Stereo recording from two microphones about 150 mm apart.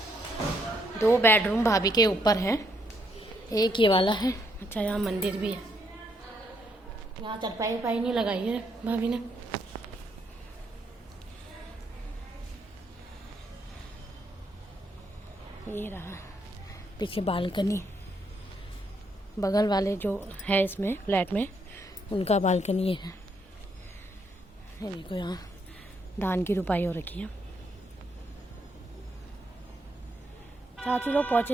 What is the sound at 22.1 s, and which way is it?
A woman's voice, 45° left (ahead or behind).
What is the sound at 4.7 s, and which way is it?
Speech, 10° left (ahead or behind).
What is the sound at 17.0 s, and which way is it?
A woman's voice, 35° left (ahead or behind).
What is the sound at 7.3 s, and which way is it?
A woman's voice, 30° right (ahead or behind).